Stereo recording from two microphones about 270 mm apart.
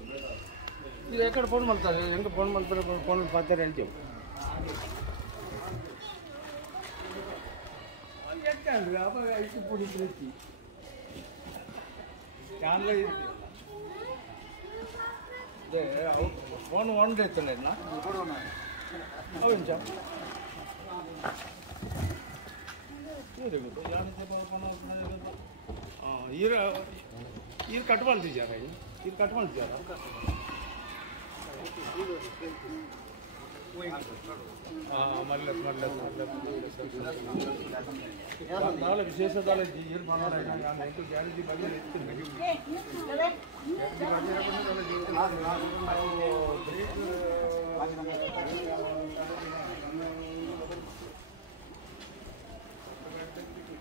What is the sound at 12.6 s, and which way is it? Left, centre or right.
Speech, right.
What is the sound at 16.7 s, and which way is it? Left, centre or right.
Speech, right.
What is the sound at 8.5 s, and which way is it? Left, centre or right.
Speech, right.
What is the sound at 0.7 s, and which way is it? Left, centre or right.
Speech, centre.